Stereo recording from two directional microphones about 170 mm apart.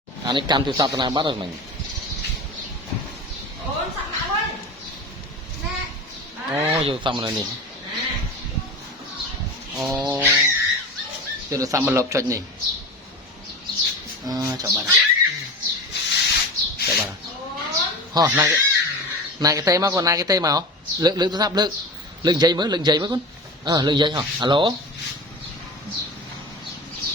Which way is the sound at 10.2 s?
10° right (ahead or behind).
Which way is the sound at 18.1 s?
20° right (ahead or behind).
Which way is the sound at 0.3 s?
25° right (ahead or behind).